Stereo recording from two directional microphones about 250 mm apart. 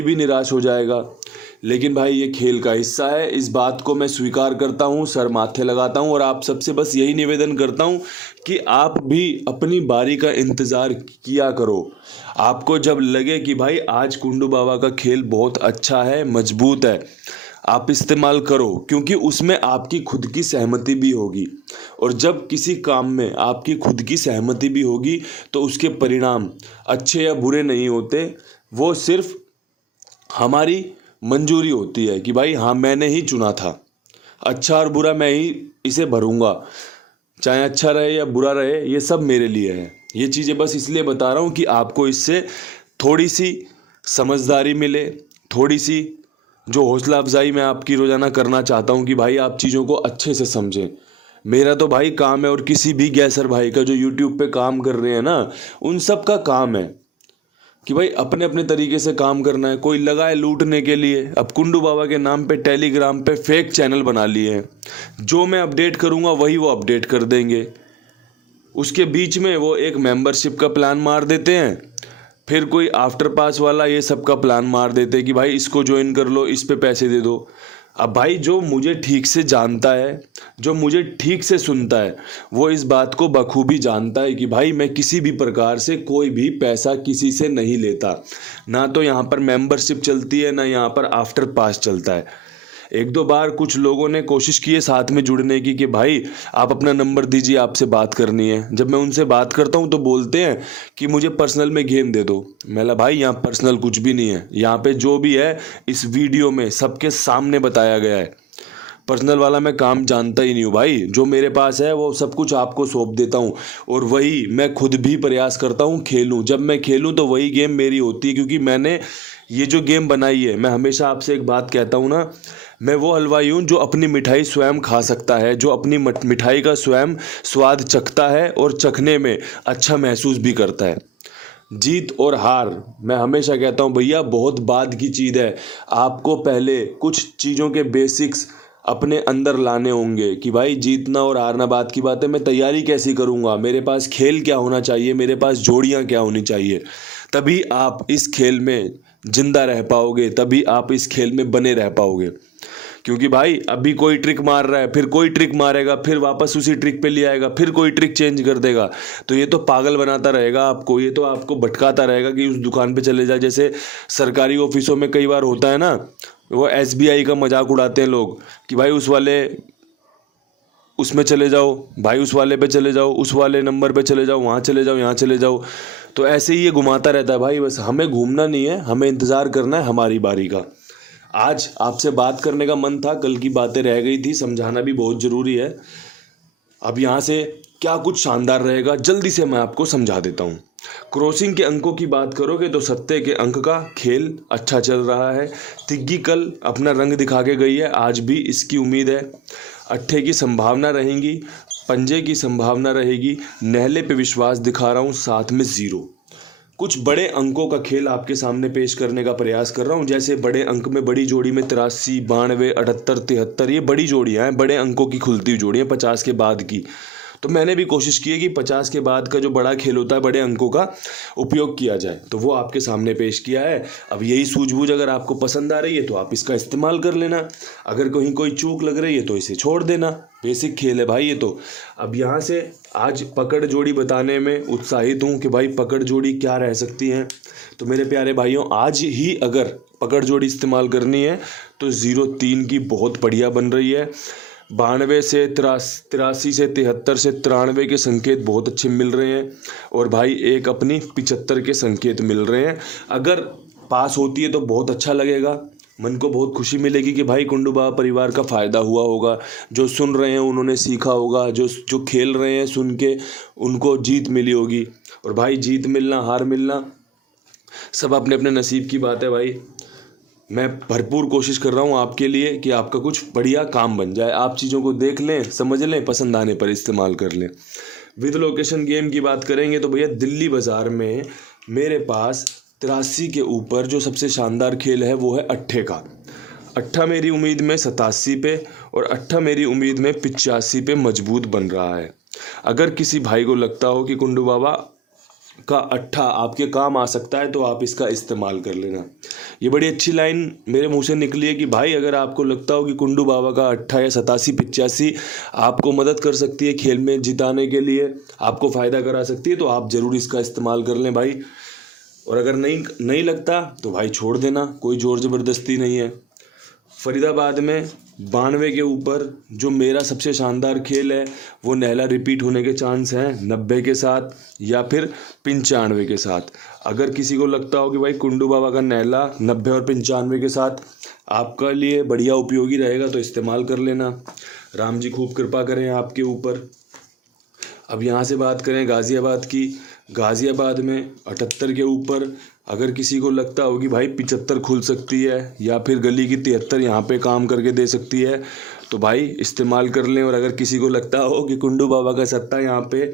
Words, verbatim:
भी निराश हो जाएगा। लेकिन भाई ये खेल का हिस्सा है, इस बात को मैं स्वीकार करता हूँ, सर माथे लगाता हूँ और आप सबसे बस यही निवेदन करता हूँ कि आप भी अपनी बारी का इंतज़ार किया करो। आपको जब लगे कि भाई आज कुंडू बाबा का खेल बहुत अच्छा है, मजबूत है, आप इस्तेमाल करो, क्योंकि उसमें आपकी खुद की सहमति भी होगी। और जब किसी काम में आपकी खुद की सहमति भी होगी तो उसके परिणाम अच्छे या बुरे नहीं होते, वो सिर्फ हमारी मंजूरी होती है कि भाई हाँ मैंने ही चुना था, अच्छा और बुरा मैं ही इसे भरूंगा, चाहे अच्छा रहे या बुरा रहे ये सब मेरे लिए है। ये चीज़ें बस इसलिए बता रहा हूँ कि आपको इससे थोड़ी सी समझदारी मिले, थोड़ी सी जो हौसला अफजाई मैं आपकी रोज़ाना करना चाहता हूँ कि भाई आप चीज़ों को अच्छे से समझें। मेरा तो भाई काम है और किसी भी गैसर भाई का जो यूट्यूब पे काम कर रहे हैं ना, उन सब का काम है कि भाई अपने अपने तरीके से काम करना है। कोई लगाए लूटने के लिए, अब कुंडू बाबा के नाम पे टेलीग्राम पे फेक चैनल बना लिए हैं, जो मैं अपडेट करूँगा वही वो अपडेट कर देंगे। उसके बीच में वो एक मेंबरशिप का प्लान मार देते हैं, फिर कोई आफ्टर पास वाला ये सब का प्लान मार देते हैं कि भाई इसको ज्वाइन कर लो, इस पे पैसे दे दो। अब भाई जो मुझे ठीक से जानता है, जो मुझे ठीक से सुनता है, वो इस बात को बखूबी जानता है कि भाई मैं किसी भी प्रकार से कोई भी पैसा किसी से नहीं लेता। ना तो यहाँ पर मेंबरशिप चलती है, ना यहाँ पर आफ्टर पास चलता है। एक दो बार कुछ लोगों ने कोशिश की है साथ में जुड़ने की कि भाई आप अपना नंबर दीजिए, आपसे बात करनी है। जब मैं उनसे बात करता हूँ तो बोलते हैं कि मुझे पर्सनल में गेम दे दो। मैंने भाई यहाँ पर्सनल कुछ भी नहीं है, यहाँ पे जो भी है इस वीडियो में सबके सामने बताया गया है। पर्सनल वाला मैं काम जानता ही नहीं हूँ भाई, जो मेरे पास है वो सब कुछ आपको सौंप देता हूँ और वही मैं खुद भी प्रयास करता हूँ खेलूँ। जब मैं खेलूँ तो वही गेम मेरी होती है, क्योंकि मैंने ये जो गेम बनाई है, मैं हमेशा आपसे एक बात कहता हूँ ना, मैं वो हलवाई हूँ जो अपनी मिठाई स्वयं खा सकता है, जो अपनी मिठाई का स्वयं स्वाद चखता है और चखने में अच्छा महसूस भी करता है। जीत और हार मैं हमेशा कहता हूँ भैया बहुत बाद की चीज़ है। आपको पहले कुछ चीज़ों के बेसिक्स अपने अंदर लाने होंगे कि भाई जीतना और हारना बात की बात है। मैं तैयारी कैसी करूँगा, मेरे पास खेल क्या होना चाहिए, मेरे पास जोड़ियाँ क्या होनी चाहिए, तभी आप इस खेल में जिंदा रह पाओगे, तभी आप इस खेल में बने रह पाओगे। क्योंकि भाई अभी कोई ट्रिक मार रहा है, फिर कोई ट्रिक मारेगा, फिर वापस उसी ट्रिक पे ले आएगा, फिर कोई ट्रिक चेंज कर देगा, तो ये तो पागल बनाता रहेगा आपको, ये तो आपको भटकाता रहेगा कि उस दुकान पे चले जाए। जैसे सरकारी ऑफिसों में कई बार होता है ना, वो एस बी आई का मजाक उड़ाते हैं लोग कि भाई उस वाले उसमें चले जाओ, भाई उस वाले पे चले जाओ, उस वाले नंबर पे चले जाओ, वहाँ चले जाओ, यहाँ चले जाओ। तो ऐसे ही ये घुमाता रहता है भाई। बस हमें घूमना नहीं है, हमें इंतज़ार करना है हमारी बारी का। आज आपसे बात करने का मन था, कल की बातें रह गई थी, समझाना भी बहुत ज़रूरी है। अब यहाँ से क्या कुछ शानदार रहेगा, जल्दी से मैं आपको समझा देता हूँ। क्रॉसिंग के अंकों की बात करोगे तो सत्ते के अंक का खेल अच्छा चल रहा है। तिग्गी कल अपना रंग दिखा के गई है, आज भी इसकी उम्मीद है। अट्ठे की संभावना रहेगी, पंजे की संभावना रहेगी, नहले पे विश्वास दिखा रहा हूँ, साथ में ज़ीरो। कुछ बड़े अंकों का खेल आपके सामने पेश करने का प्रयास कर रहा हूँ। जैसे बड़े अंक में बड़ी जोड़ी में तिरासी, बानवे, अठहत्तर, तिहत्तर, ये बड़ी जोड़ियाँ हैं, बड़े अंकों की खुलती हुई जोड़ियाँ पचास के बाद की। तो मैंने भी कोशिश की है कि पचास के बाद का जो बड़ा खेल होता है बड़े अंकों का उपयोग किया जाए, तो वो आपके सामने पेश किया है। अब यही सूझबूझ अगर आपको पसंद आ रही है तो आप इसका इस्तेमाल कर लेना, अगर कहीं कोई चूक लग रही है तो इसे छोड़ देना। बेसिक खेल है भाई ये तो। अब यहाँ से आज पकड़ जोड़ी बताने में उत्साहित हूँ कि भाई पकड़ जोड़ी क्या रह सकती हैं। तो मेरे प्यारे भाइयों, आज ही अगर पकड़ जोड़ी इस्तेमाल करनी है तो ज़ीरो तीन की बहुत बढ़िया बन रही है। बानवे से तिरासी से तिहत्तर से तिरानवे के संकेत बहुत अच्छे मिल रहे हैं, और भाई एक अपनी पिचहत्तर के संकेत मिल रहे हैं। अगर पास होती है तो बहुत अच्छा लगेगा, मन को बहुत खुशी मिलेगी कि भाई कुंडू बाबा परिवार का फ़ायदा हुआ होगा। जो सुन रहे हैं उन्होंने सीखा होगा, जो जो खेल रहे हैं सुन के उनको जीत मिली होगी। और भाई जीत मिलना हार मिलना सब अपने अपने नसीब की बात है भाई। मैं भरपूर कोशिश कर रहा हूँ आपके लिए कि आपका कुछ बढ़िया काम बन जाए। आप चीज़ों को देख लें, समझ लें, पसंद आने पर इस्तेमाल कर लें। विद लोकेशन गेम की बात करेंगे तो भैया दिल्ली बाज़ार में मेरे पास तिरासी के ऊपर जो सबसे शानदार खेल है वो है अट्ठे का। अट्ठा मेरी उम्मीद में सतासी पे और अट्ठा मेरी उम्मीद में पिचासी पे मजबूत बन रहा है। अगर किसी भाई को लगता हो कि कुंडू बाबा का अट्ठा आपके काम आ सकता है तो आप इसका इस्तेमाल कर लेना। ये बड़ी अच्छी लाइन मेरे मुंह से निकली है कि भाई अगर आपको लगता हो कि कुंडू बाबा का अट्ठा या सतासी पिचासी आपको मदद कर सकती है खेल में जिताने के लिए, आपको फ़ायदा करा सकती है, तो आप ज़रूर इसका इस्तेमाल कर लें भाई। और अगर नहीं नहीं लगता तो भाई छोड़ देना, कोई ज़ोर ज़बरदस्ती नहीं है। फरीदाबाद में बानवे के ऊपर जो मेरा सबसे शानदार खेल है वो नहला रिपीट होने के चांस हैं नब्बे के साथ या फिर पंचानवे के साथ। अगर किसी को लगता हो कि भाई कुंडू बाबा का नहला नब्बे और पंचानवे के साथ आपका लिए बढ़िया उपयोगी रहेगा तो इस्तेमाल कर लेना। राम जी खूब कृपा करें आपके ऊपर। अब यहाँ से बात करें गाज़ियाबाद की। गाज़ियाबाद में अठहत्तर के ऊपर अगर किसी को लगता हो कि भाई पिचहत्तर खुल सकती है या फिर गली की तिहत्तर यहाँ पे काम करके दे सकती है तो भाई इस्तेमाल कर लें। और अगर किसी को लगता हो कि कुंडू बाबा का सत्ता यहाँ पे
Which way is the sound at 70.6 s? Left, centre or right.
Right.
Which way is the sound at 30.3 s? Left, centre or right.
Right.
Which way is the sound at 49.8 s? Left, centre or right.
Centre.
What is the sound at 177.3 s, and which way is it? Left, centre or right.
Speech, centre.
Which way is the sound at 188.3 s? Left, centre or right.
Right.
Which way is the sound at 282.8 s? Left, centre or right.
Right.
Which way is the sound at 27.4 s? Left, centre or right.
Centre.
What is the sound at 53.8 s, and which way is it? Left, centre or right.
A man's voice, centre.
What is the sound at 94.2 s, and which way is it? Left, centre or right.
Speech, right.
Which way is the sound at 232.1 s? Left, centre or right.
Right.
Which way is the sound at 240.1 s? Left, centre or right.
Right.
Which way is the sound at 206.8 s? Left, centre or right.
Right.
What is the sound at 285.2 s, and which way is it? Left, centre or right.
Speech, right.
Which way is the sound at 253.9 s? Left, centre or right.
Centre.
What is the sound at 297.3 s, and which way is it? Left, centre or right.
Speech, right.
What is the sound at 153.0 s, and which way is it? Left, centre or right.
Speech, right.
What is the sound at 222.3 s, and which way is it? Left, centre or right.
Speech, right.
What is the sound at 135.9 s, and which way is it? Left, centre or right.
Speech, centre.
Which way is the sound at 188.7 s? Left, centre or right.
Right.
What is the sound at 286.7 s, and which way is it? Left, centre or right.
Speech, right.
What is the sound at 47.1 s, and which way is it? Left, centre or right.
A man's voice, right.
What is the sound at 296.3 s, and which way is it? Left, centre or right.
Speech, centre.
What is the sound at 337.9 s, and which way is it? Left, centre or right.
A man's voice, right.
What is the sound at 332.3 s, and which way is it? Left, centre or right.
A man's voice, right.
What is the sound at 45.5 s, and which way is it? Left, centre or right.
Speech, right.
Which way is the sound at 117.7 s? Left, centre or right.
Right.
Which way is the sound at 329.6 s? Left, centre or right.
Right.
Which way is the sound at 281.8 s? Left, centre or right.
Right.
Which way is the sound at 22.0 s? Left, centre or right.
Right.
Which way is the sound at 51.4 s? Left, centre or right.
Right.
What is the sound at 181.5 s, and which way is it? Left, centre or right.
A man's voice, centre.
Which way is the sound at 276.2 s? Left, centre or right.
Right.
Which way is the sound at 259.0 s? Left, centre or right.
Right.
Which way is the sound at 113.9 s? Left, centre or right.
Right.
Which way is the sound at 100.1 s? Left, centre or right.
Right.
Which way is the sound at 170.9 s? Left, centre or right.
Right.